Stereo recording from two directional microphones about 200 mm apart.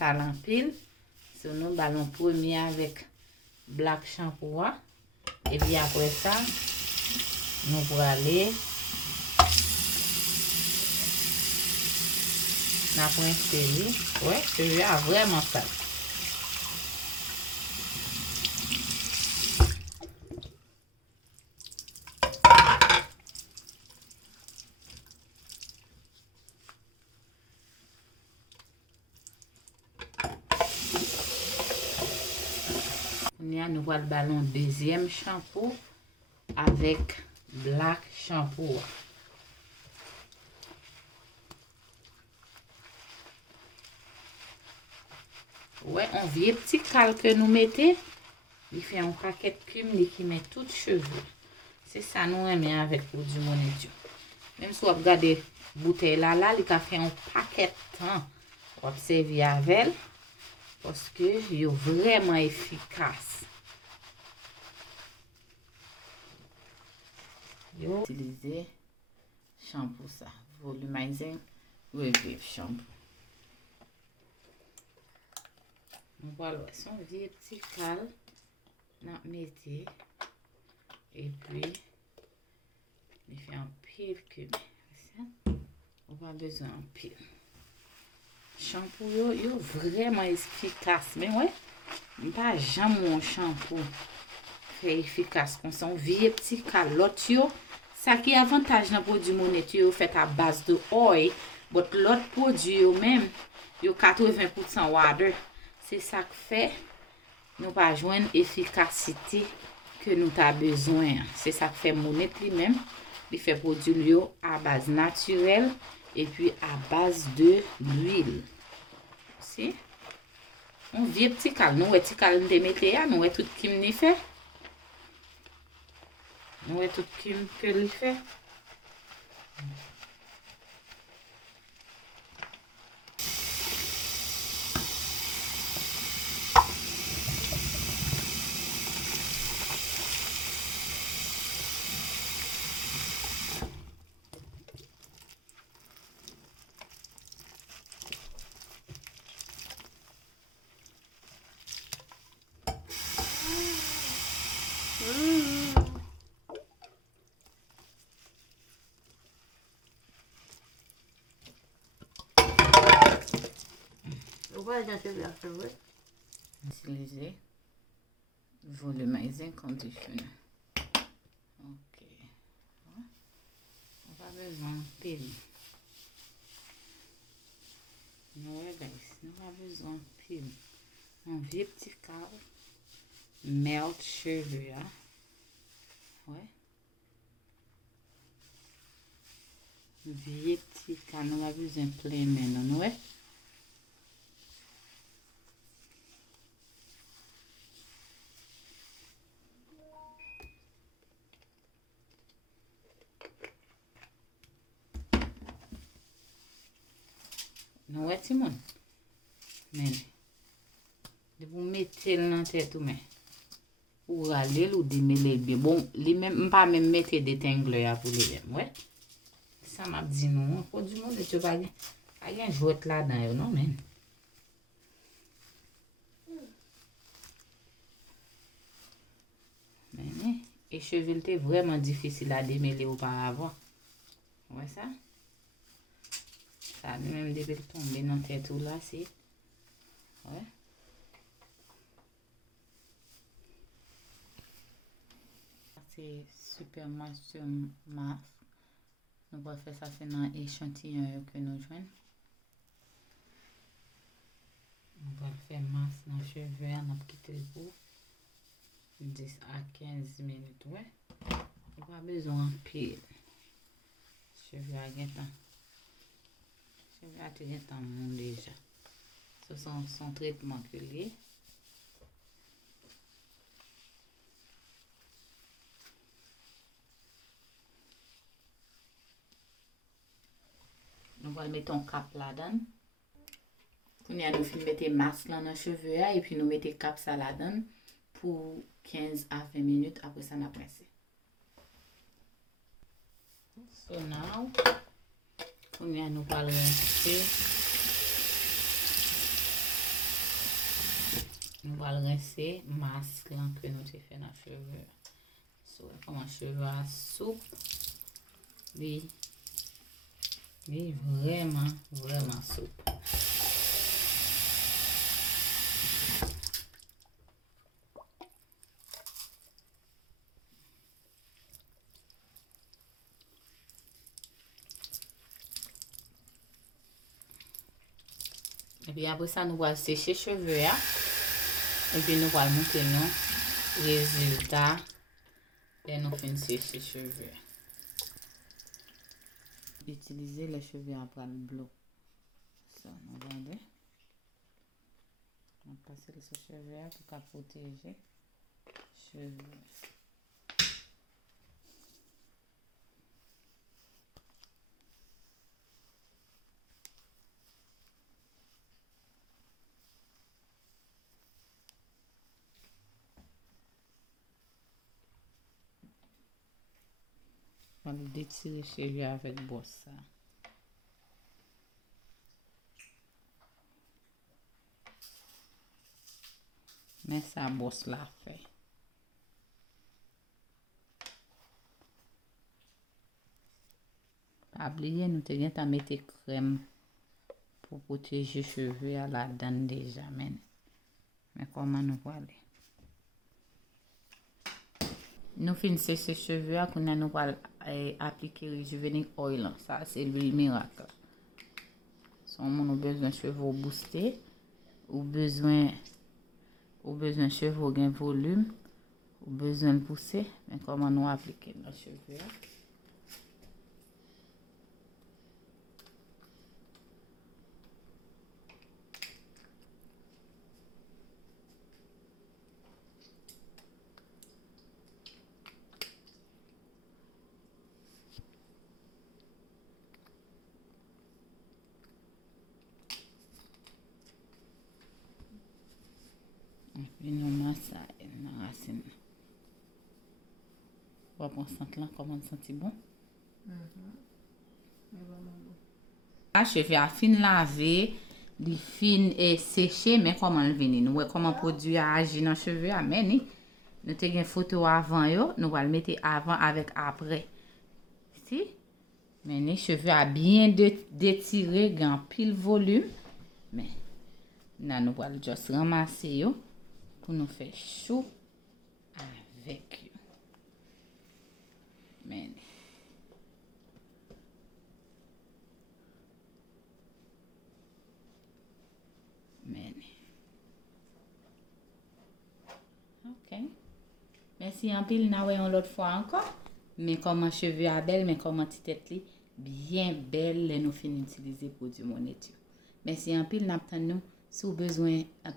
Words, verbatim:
salan pile. So nous ballons premier avec black shampoo. Et puis après ça, nous pour aller na point série. Ouais, celui a vraiment ça. Nous voit le ballon deuxième shampoo avec black shampoo. Ouais, on vieux petit cal que nous mettez, il fait un paquet de cume qui met tout cheveux. C'est ça nous aimons avec produit Monedio. Même si vous regardez bouteille là là, il a fait un paquet de temps. Observez avec parce que il est vraiment efficace. Yo utiliser shampoo ça, volumizing revive shampoo. Voilà, son vieux petit cal, n'a mettez et puis il fait un pile que on va besoin un pile. Shampoo yo, yo vraiment efficace, mais ouais, pas jamais mon shampoo très efficace comme ça. On vieux petit cal l'autre yo. Ça qui est avantage dans produit Monedio fait à base de oil, but l'autre produit yo même yo quatre-vingts pour cent water. C'est ça que fait nous pas joindre efficacité que nous ta besoin. C'est ça que fait Monet lui-même, il fait produit yo à base naturelle et puis à base de l'huile. Si on vieux petit cal, nous petit cal de mettre nous tout qui me fait. Nous voyons tout que il fait. Utiliser volumizing conditioner. Ok. On va besoin de pile. Non, guys, nous avons besoin de pile. Un vieux petit câble. Melt cheveux. Hein? Ouais. Un vieux petit câble. Nous avons besoin de plein maintenant. Ouais. Non, ouais, Timon. Mais, vous mettez dans tête, mais, pour aller ou démêler bien. Bon, les même, pas même mettre des tingles pour les mêmes, ouais. Ça m'a dit non, pour du monde, tu vas pas y jouer là-dedans, non, mais. Mais, et cheveux étaient vraiment difficile à démêler auparavant. Ouais, ça? Ça même devait tomber dans tête tout là, c'est. Ouais. C'est super moisture mask nous va faire ça c'est dans échantillon que nous joignons. On va faire masse dans cheveux, on a quitté pour dix à quinze minutes, ouais. On pas besoin de pile. Cheveux à guetant. Cheveux à guetant mon déjà. Ce sont son traitement que les. Nous allons mettre un cap là-dedans. Nous allons mettre masque dans nos cheveux et puis nous mettons cap ça là-dedans pour quinze à vingt minutes après ça n'a pressé. So now, nous allons pas rincer. Nous allons rincer masque là que nous avons fait dans les cheveux. So comme un cheveu à soupe, oui. Oui, vraiment, vraiment soupe. Et puis après ça, nous allons sécher les cheveux. Hein? Et puis nous allons montrer nos résultats et nous finissons sécher les cheveux. Utiliser les cheveux après le bleu. Ça, nous regardez. On va passer les cheveux pour protéger les cheveux. On va détirer les cheveux avec bosse. Mais ça bosse la fait. Pas oublier, nous te à mettre crème pour protéger les cheveux à la dent déjà. Mais, mais comment nous voilà? Nous finissons ces cheveux à qu'on a nous va appliquer Rejuvenate Oil. Ça c'est l'huile miracle. Si on a besoin de cheveux boostés ou besoin ou besoin de cheveux gain volume ou besoin de pousser, mais comment nous appliquer nos cheveux? Et nous massage la racine. On va sentir là comment on sent bon. Ah, cheveux à fin laver, les fin et sécher, mais comment le venir nous comment produit agir dans cheveux amen. Nous te une photo avant yo, nous va le mettre avant avec après. Si mais les cheveux a bien détiré, grand pile volume, mais là nous va juste ramasser yo. Pour nous faire chaud avec eux. Mais mais ok. Merci en pile na ouais l'autre fois encore. Mais comment cheveux à belle, mais comment tête li bien belle, nous fin utiliser produit monétique. Merci en pile n'a nous. Si vous avez besoin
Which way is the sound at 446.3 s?
30° left (ahead or behind).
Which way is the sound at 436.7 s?
30° left (ahead or behind).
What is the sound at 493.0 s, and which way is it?
Speech, 20° left (ahead or behind).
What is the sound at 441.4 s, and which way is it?
Speech, 25° left (ahead or behind).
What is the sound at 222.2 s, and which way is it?
Speech, 45° left (ahead or behind).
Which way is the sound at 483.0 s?
25° left (ahead or behind).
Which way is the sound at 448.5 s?
20° left (ahead or behind).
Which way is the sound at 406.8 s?
10° left (ahead or behind).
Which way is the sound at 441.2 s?
40° left (ahead or behind).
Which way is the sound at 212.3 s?
45° left (ahead or behind).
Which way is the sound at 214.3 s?
40° left (ahead or behind).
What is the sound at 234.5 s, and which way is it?
Speech, 45° left (ahead or behind).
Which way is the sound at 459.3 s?
25° left (ahead or behind).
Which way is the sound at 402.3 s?
20° left (ahead or behind).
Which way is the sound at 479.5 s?
35° left (ahead or behind).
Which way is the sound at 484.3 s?
25° left (ahead or behind).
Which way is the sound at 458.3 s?
10° left (ahead or behind).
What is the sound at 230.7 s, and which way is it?
Speech, 50° left (ahead or behind).